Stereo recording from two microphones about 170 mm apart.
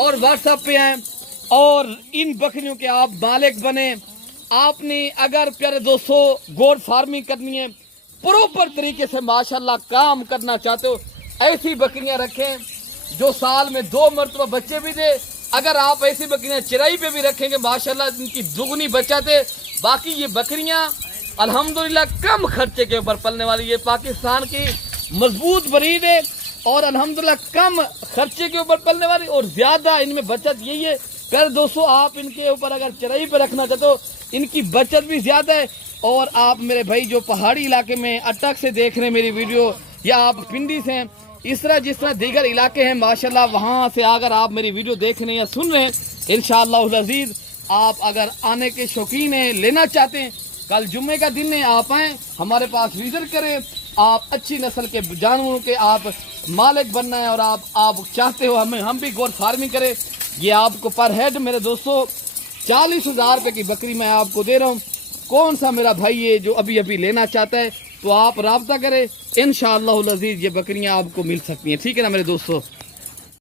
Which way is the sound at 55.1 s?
50° left (ahead or behind).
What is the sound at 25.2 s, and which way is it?
Speech, 40° left (ahead or behind).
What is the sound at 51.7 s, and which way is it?
Speech, 40° left (ahead or behind).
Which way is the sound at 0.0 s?
65° left (ahead or behind).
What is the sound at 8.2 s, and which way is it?
A man's voice, 55° left (ahead or behind).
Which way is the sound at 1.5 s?
40° left (ahead or behind).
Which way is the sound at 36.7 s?
50° left (ahead or behind).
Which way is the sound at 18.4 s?
Centre (ahead or behind).